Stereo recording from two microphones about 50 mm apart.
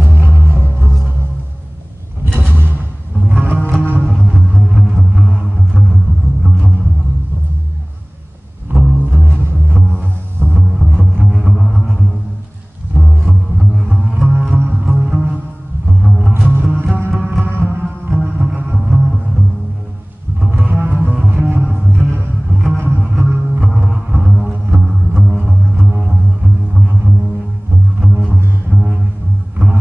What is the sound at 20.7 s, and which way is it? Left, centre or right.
Music, right.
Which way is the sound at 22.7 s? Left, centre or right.
Right.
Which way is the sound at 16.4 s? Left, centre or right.
Right.